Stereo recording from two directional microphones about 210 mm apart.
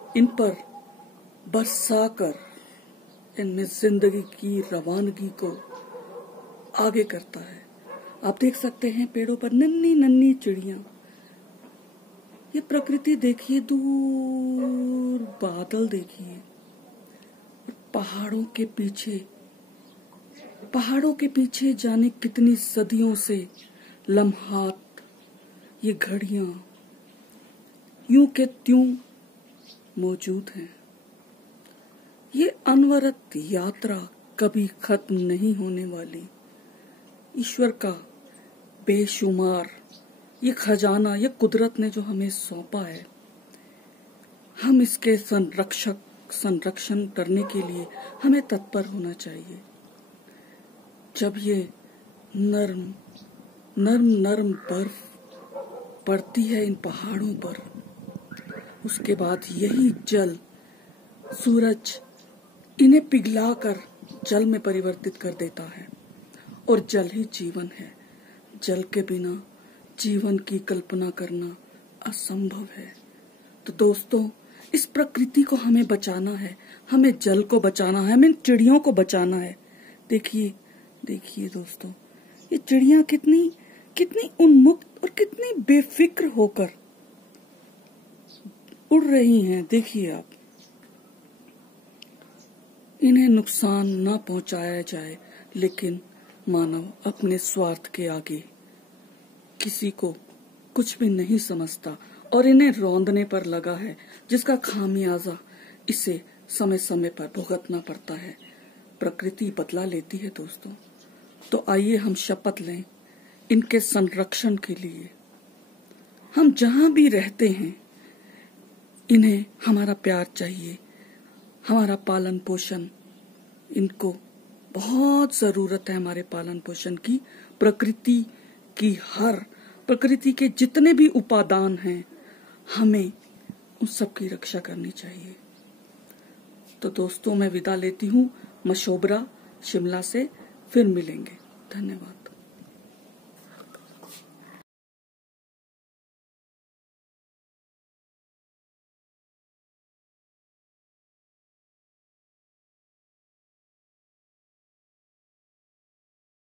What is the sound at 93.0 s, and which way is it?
A woman's voice, 40° left (ahead or behind).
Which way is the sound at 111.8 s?
45° left (ahead or behind).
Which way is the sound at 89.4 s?
40° left (ahead or behind).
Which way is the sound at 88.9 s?
40° left (ahead or behind).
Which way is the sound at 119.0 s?
45° left (ahead or behind).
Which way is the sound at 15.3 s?
45° left (ahead or behind).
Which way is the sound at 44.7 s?
45° left (ahead or behind).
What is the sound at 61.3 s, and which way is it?
A woman's voice, 50° left (ahead or behind).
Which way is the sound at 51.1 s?
45° left (ahead or behind).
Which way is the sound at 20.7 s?
45° left (ahead or behind).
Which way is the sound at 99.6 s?
50° left (ahead or behind).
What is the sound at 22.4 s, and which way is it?
A woman's voice, 45° left (ahead or behind).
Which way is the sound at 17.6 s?
45° left (ahead or behind).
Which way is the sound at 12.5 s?
45° left (ahead or behind).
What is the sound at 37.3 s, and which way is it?
A woman's voice, 45° left (ahead or behind).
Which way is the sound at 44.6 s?
45° left (ahead or behind).